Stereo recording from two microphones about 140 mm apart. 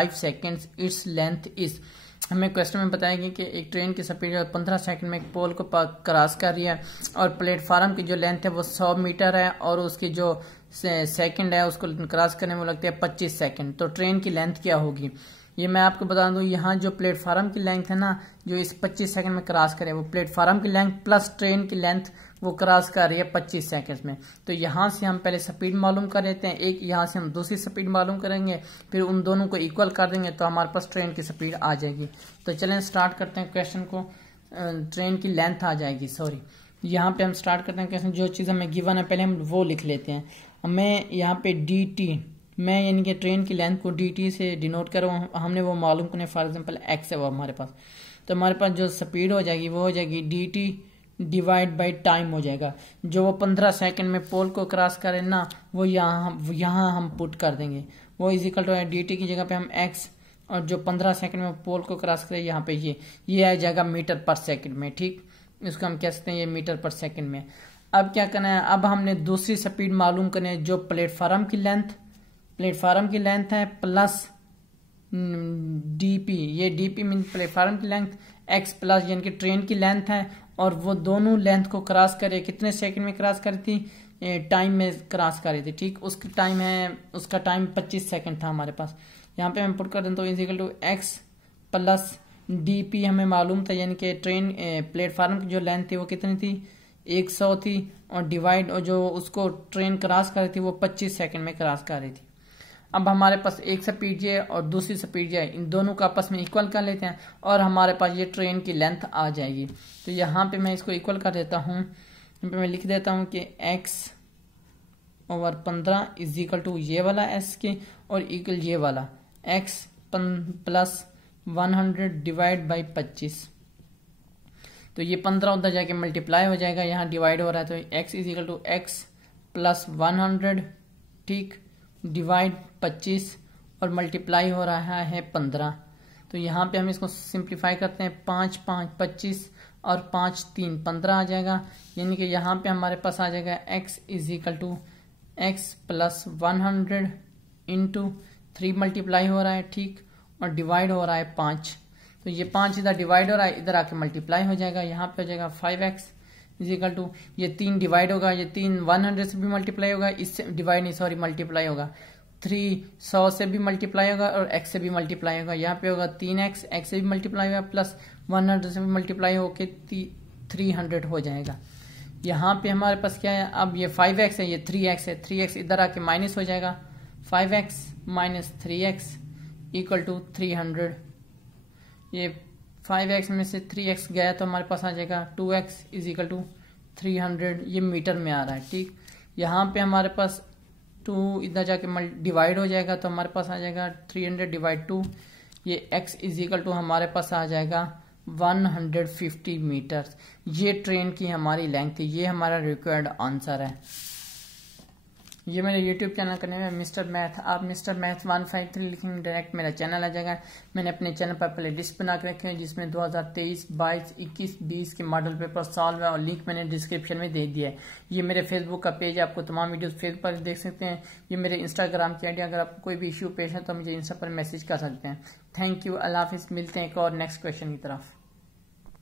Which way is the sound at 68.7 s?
30° left (ahead or behind).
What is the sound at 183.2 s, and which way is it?
A woman's voice, 30° left (ahead or behind).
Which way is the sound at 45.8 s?
50° left (ahead or behind).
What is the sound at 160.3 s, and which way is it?
Speech, 30° left (ahead or behind).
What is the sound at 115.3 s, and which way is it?
Speech, 45° left (ahead or behind).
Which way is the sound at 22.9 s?
25° left (ahead or behind).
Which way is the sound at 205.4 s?
25° left (ahead or behind).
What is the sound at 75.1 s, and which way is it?
Speech, 40° left (ahead or behind).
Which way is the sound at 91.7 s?
45° left (ahead or behind).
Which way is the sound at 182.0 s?
35° left (ahead or behind).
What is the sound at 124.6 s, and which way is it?
Speech, 35° left (ahead or behind).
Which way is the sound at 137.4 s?
30° left (ahead or behind).